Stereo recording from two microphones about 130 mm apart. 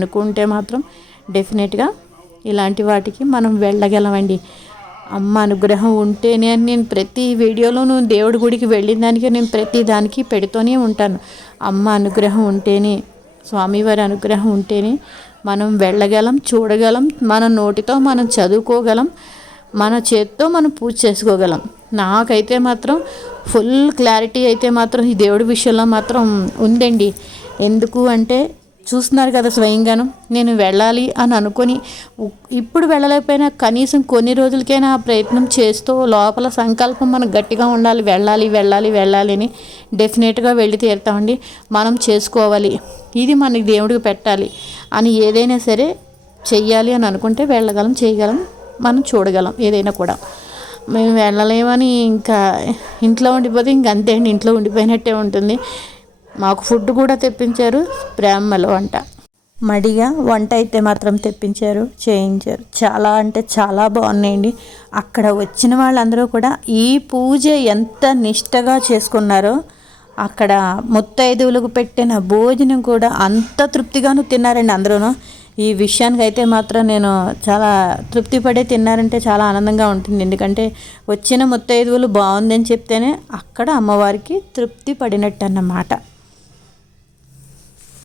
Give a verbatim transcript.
అనుకుంటే మాత్రం డెఫినెట్గా ఇలాంటి వాటికి మనం వెళ్ళగలమండి. అమ్మ అనుగ్రహం ఉంటేనే అని నేను ప్రతి వీడియోలోనూ దేవుడి గుడికి వెళ్ళిన దానికి నేను ప్రతి దానికి పెడుతూనే ఉంటాను. అమ్మ అనుగ్రహం ఉంటేనే, స్వామివారి అనుగ్రహం ఉంటేనే మనం వెళ్ళగలం, చూడగలం, మన నోటితో మనం చదువుకోగలం, మన చేతితో మనం పూజ చేసుకోగలం. నాకైతే మాత్రం ఫుల్ క్లారిటీ అయితే మాత్రం ఈ దేవుడి విషయంలో మాత్రం ఉందండి. ఎందుకు అంటే చూస్తున్నారు కదా స్వయంగాను. నేను వెళ్ళాలి అని అనుకొని ఇప్పుడు వెళ్ళలేకపోయినా కనీసం కొన్ని రోజులకైనా ఆ ప్రయత్నం చేస్తూ లోపల సంకల్పం మనకు గట్టిగా ఉండాలి. వెళ్ళాలి వెళ్ళాలి వెళ్ళాలి అని డెఫినెట్గా వెళ్ళి తీరుతామండి. మనం చేసుకోవాలి, ఇది మనకి దేవుడికి పెట్టాలి అని ఏదైనా సరే చెయ్యాలి అని అనుకుంటే వెళ్ళగలం, చేయగలం, మనం చూడగలం ఏదైనా కూడా. మేము వెళ్ళలేమని ఇంకా ఇంట్లో ఉండిపోతే ఇంక అంతే అండి, ఇంట్లో ఉండిపోయినట్టే ఉంటుంది. మాకు ఫుడ్ కూడా తెప్పించారు, ప్రేమలో వంట మడిగా వంట అయితే మాత్రం తెప్పించారు, చేయించారు. చాలా అంటే చాలా బాగున్నాయండి. అక్కడ వచ్చిన వాళ్ళందరూ కూడా ఈ పూజ ఎంత నిష్టగా చేసుకున్నారో అక్కడ ముత్తైదువులకు పెట్టిన భోజనం కూడా అంత తృప్తిగాను తిన్నారండి అందరూ. ఈ విషయానికి అయితే మాత్రం నేను చాలా తృప్తి పడే తిన్నారంటే చాలా ఆనందంగా ఉంటుంది. ఎందుకంటే వచ్చిన ముత్తైదువులు బాగుందని చెప్తేనే అక్కడ అమ్మవారికి తృప్తి పడినట్టు అన్నమాట.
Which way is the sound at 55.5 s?
Centre (ahead or behind).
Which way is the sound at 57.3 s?
5° left (ahead or behind).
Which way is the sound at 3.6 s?
Centre (ahead or behind).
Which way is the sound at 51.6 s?
50° right (ahead or behind).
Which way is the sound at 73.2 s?
20° right (ahead or behind).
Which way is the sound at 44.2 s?
Centre (ahead or behind).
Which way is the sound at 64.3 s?
10° left (ahead or behind).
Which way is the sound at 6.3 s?
35° right (ahead or behind).